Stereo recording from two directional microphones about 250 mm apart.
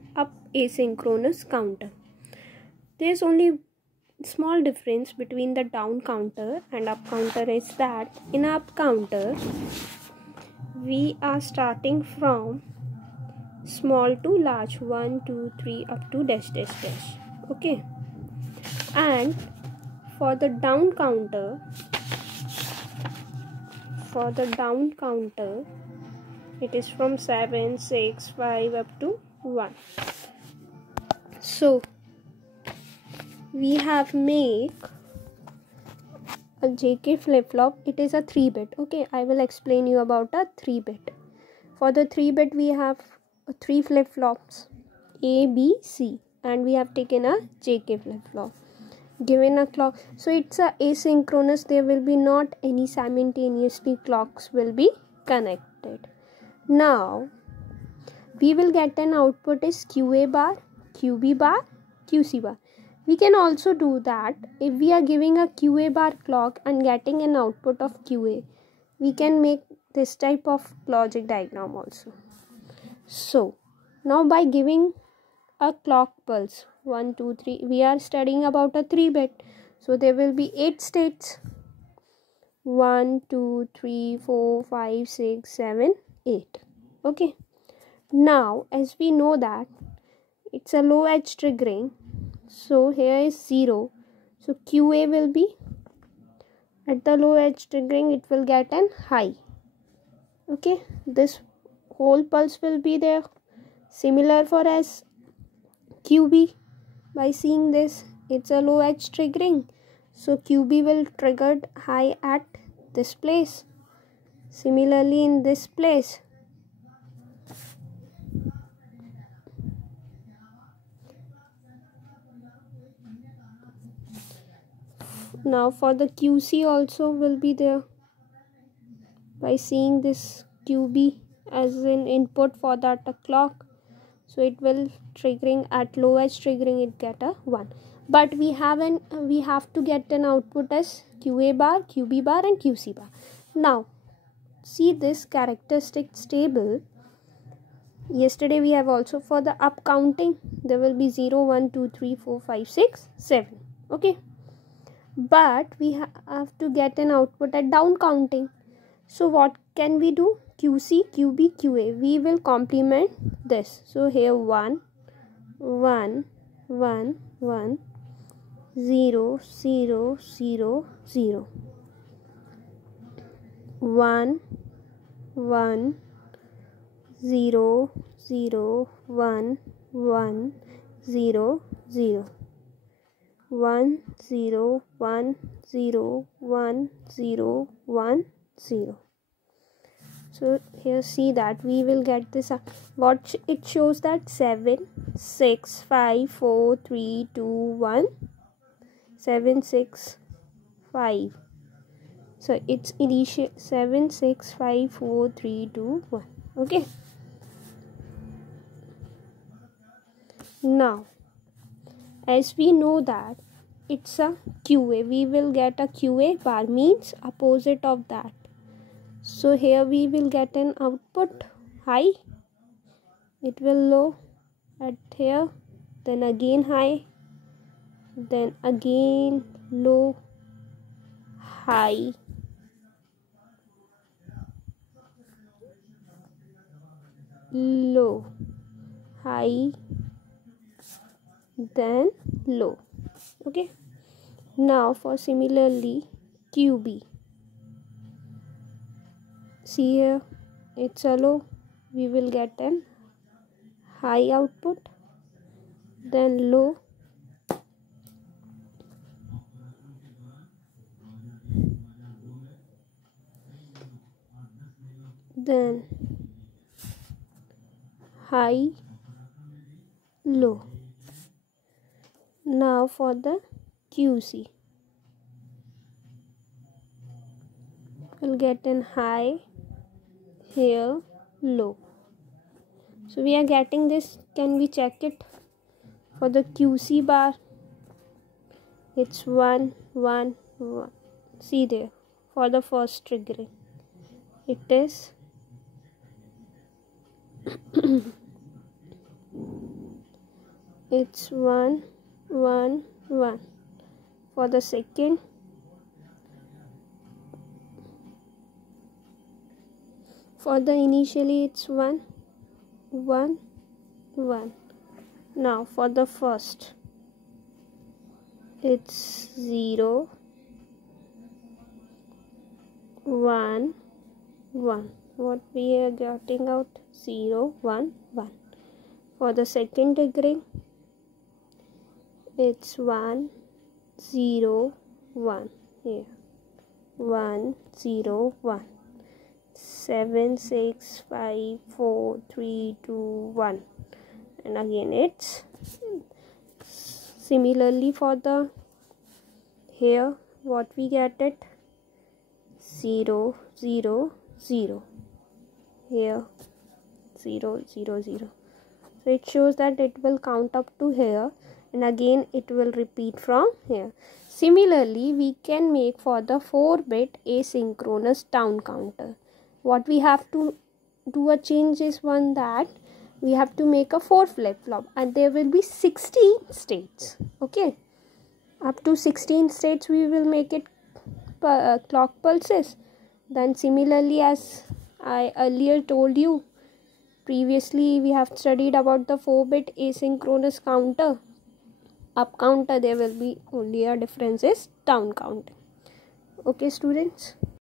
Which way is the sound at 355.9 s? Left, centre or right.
Centre.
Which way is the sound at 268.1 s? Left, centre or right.
Left.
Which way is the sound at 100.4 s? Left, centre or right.
Left.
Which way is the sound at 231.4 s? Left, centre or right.
Left.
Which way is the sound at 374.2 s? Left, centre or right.
Centre.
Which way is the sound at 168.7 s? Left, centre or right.
Left.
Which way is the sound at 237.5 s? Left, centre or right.
Left.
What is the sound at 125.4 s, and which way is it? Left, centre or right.
Speech, left.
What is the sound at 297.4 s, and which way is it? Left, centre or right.
Throat clearing, centre.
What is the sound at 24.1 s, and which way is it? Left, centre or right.
A woman's voice, centre.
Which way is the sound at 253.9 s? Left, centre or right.
Left.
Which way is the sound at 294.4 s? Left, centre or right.
Left.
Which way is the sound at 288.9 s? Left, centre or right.
Left.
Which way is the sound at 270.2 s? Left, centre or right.
Centre.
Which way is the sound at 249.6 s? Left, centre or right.
Left.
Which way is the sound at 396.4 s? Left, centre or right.
Centre.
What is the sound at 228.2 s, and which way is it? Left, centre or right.
A woman's voice, left.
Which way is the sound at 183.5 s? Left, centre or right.
Left.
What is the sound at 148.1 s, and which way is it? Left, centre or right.
A woman's voice, centre.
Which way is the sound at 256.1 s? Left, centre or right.
Left.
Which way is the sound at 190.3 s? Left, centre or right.
Left.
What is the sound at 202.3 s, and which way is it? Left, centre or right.
Speech, left.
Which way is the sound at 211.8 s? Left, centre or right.
Left.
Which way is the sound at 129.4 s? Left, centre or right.
Left.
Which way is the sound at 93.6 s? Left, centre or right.
Left.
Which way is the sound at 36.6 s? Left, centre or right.
Left.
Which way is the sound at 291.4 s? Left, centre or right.
Left.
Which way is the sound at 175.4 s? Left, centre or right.
Left.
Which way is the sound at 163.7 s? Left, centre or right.
Left.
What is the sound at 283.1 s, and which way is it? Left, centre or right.
A woman's voice, left.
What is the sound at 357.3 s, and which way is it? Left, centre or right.
Speech, centre.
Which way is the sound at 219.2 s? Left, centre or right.
Left.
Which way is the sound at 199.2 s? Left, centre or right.
Centre.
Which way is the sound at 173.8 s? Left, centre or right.
Left.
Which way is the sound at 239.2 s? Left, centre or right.
Left.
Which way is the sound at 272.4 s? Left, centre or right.
Left.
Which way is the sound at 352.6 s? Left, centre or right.
Centre.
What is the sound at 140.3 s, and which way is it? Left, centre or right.
A woman's voice, centre.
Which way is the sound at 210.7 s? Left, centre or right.
Left.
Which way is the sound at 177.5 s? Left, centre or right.
Left.